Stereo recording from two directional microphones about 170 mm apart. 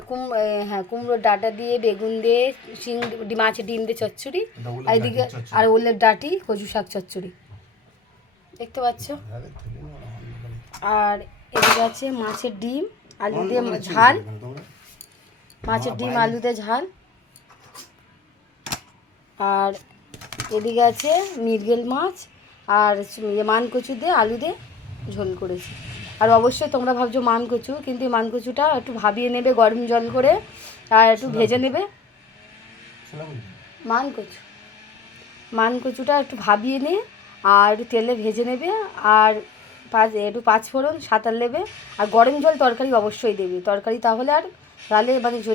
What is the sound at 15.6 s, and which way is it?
Speech, 15° left (ahead or behind).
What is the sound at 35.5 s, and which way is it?
Speech, 10° left (ahead or behind).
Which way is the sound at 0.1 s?
10° left (ahead or behind).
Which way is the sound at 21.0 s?
20° left (ahead or behind).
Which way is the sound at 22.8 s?
15° left (ahead or behind).